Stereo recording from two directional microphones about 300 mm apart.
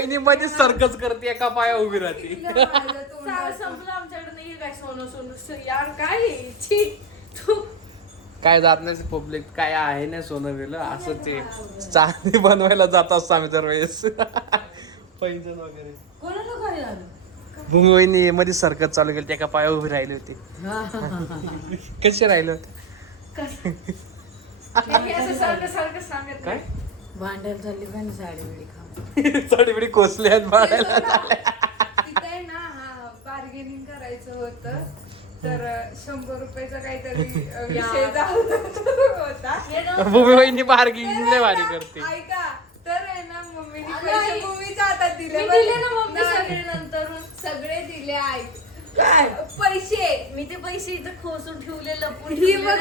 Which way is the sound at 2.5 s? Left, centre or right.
Centre.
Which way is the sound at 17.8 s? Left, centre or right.
Centre.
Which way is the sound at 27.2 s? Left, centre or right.
Centre.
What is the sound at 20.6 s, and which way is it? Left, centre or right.
A woman's voice, centre.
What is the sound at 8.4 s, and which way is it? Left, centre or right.
A man's voice, centre.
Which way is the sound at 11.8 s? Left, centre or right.
Centre.